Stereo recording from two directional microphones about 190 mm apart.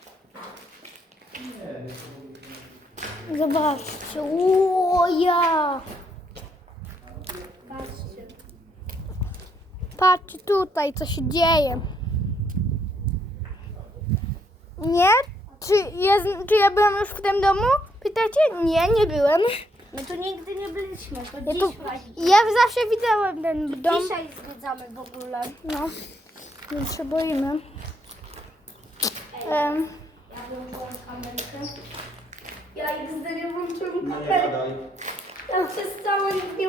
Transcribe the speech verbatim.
Zobaczcie, o ja! Patrzcie. Patrzcie tutaj, co się dzieje. Nie? Czy ja, czy ja byłam już w tym domu? Pytacie? Nie, nie byłem. My tu nigdy nie byliśmy, to ja dzisiaj. Tu, ja zawsze widziałem ten dom. Dzisiaj zwiedzamy w ogóle. No, więc się boimy. Ej, um. Ja włączyłam kamerkę. Ja ich zdeję włączyłam kamerkę. Ja przez całe nie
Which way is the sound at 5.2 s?
25° left (ahead or behind).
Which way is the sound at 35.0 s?
40° right (ahead or behind).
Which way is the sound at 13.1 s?
55° right (ahead or behind).